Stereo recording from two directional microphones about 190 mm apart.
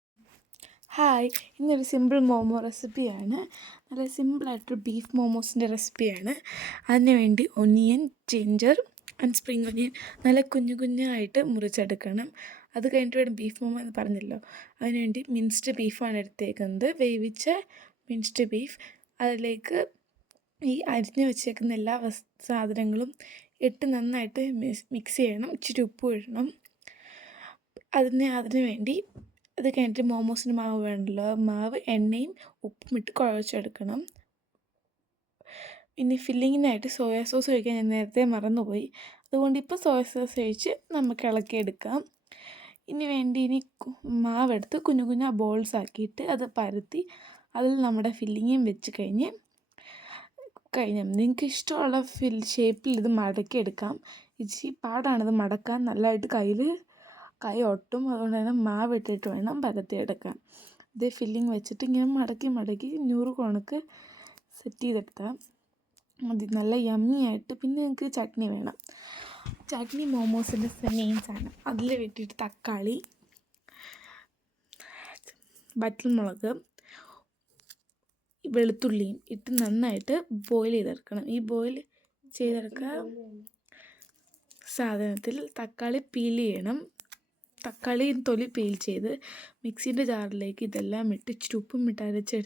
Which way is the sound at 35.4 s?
35° right (ahead or behind).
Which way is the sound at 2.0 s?
5° right (ahead or behind).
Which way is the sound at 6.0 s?
50° right (ahead or behind).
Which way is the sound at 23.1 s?
40° right (ahead or behind).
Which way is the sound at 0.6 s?
35° right (ahead or behind).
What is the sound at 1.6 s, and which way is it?
Speech, 20° right (ahead or behind).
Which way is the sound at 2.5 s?
20° right (ahead or behind).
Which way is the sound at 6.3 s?
60° right (ahead or behind).